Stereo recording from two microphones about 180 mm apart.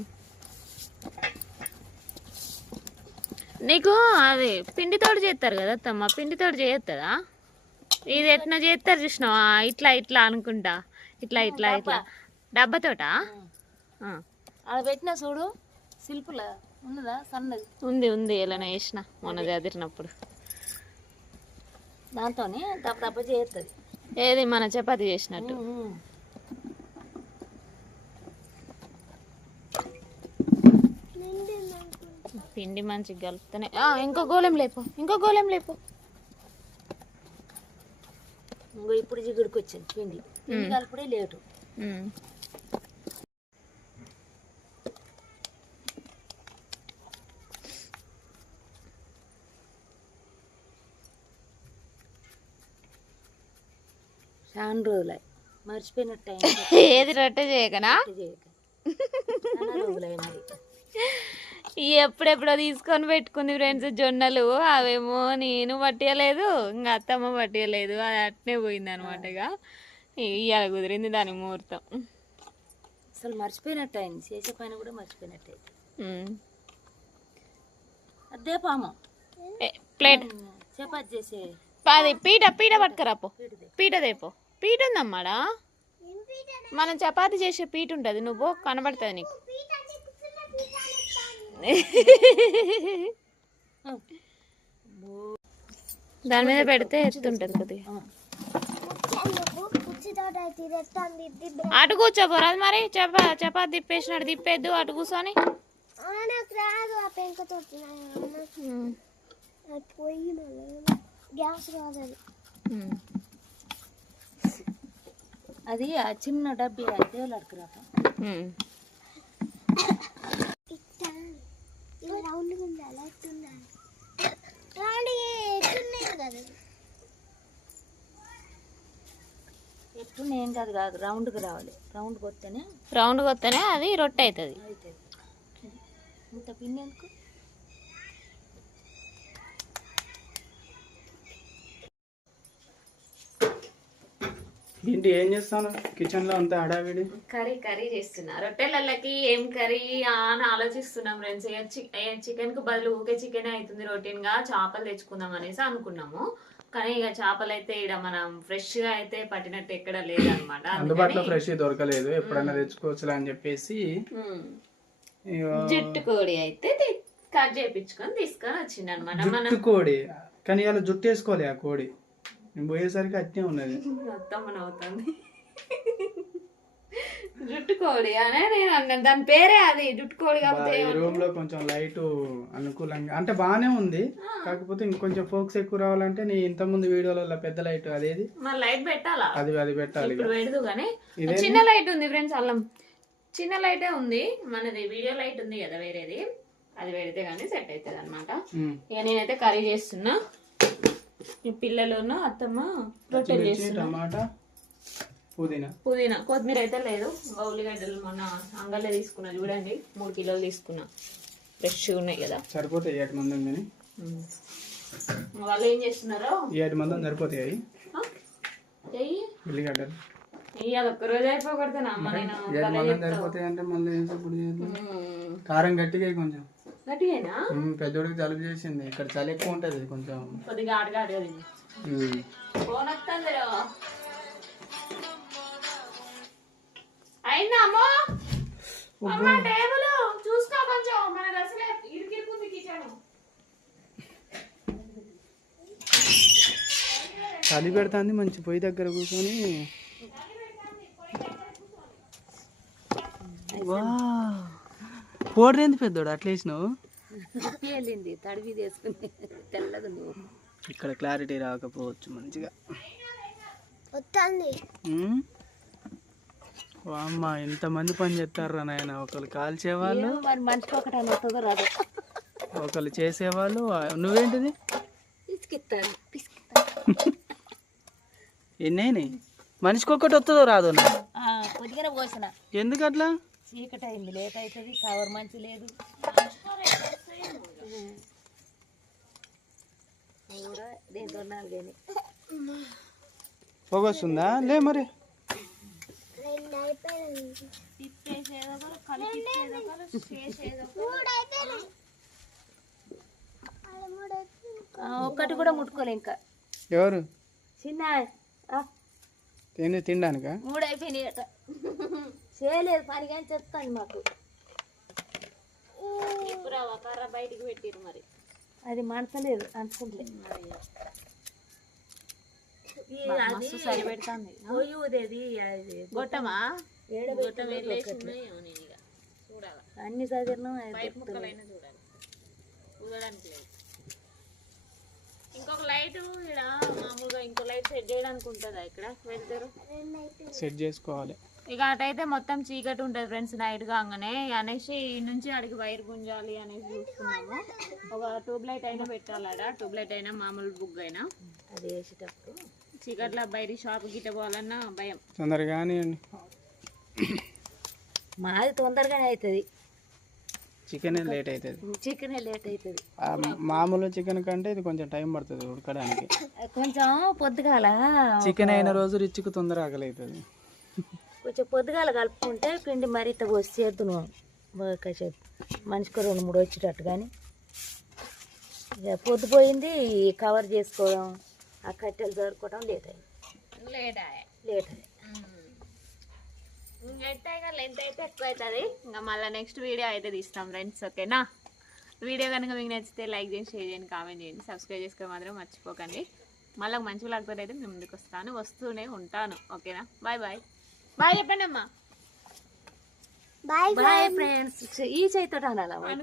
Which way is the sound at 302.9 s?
50° left (ahead or behind).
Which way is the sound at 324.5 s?
75° right (ahead or behind).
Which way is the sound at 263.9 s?
70° left (ahead or behind).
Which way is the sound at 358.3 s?
45° right (ahead or behind).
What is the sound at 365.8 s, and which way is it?
Speech, 40° left (ahead or behind).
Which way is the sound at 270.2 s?
50° left (ahead or behind).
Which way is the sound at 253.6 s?
Centre (ahead or behind).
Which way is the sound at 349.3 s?
50° left (ahead or behind).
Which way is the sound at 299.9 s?
55° left (ahead or behind).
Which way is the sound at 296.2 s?
75° left (ahead or behind).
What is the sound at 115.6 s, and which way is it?
A child's voice, centre (ahead or behind).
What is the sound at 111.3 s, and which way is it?
A child's voice, 45° left (ahead or behind).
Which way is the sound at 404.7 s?
40° right (ahead or behind).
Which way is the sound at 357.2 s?
25° left (ahead or behind).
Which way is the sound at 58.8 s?
Centre (ahead or behind).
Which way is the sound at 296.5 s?
65° left (ahead or behind).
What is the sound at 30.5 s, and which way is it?
Patter, 55° left (ahead or behind).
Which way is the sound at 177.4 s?
5° left (ahead or behind).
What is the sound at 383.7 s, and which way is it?
Speech, 75° left (ahead or behind).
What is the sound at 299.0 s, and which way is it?
A child's voice, 30° left (ahead or behind).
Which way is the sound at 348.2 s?
15° left (ahead or behind).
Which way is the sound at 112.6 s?
5° left (ahead or behind).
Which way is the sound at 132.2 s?
30° right (ahead or behind).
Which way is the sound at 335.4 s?
70° left (ahead or behind).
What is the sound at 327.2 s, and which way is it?
Speech, 75° left (ahead or behind).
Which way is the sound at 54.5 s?
10° right (ahead or behind).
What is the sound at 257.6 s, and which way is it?
Speech, 65° right (ahead or behind).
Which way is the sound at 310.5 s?
Centre (ahead or behind).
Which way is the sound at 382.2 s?
10° right (ahead or behind).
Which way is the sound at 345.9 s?
25° left (ahead or behind).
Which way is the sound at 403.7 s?
70° right (ahead or behind).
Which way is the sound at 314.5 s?
35° left (ahead or behind).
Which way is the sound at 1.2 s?
45° right (ahead or behind).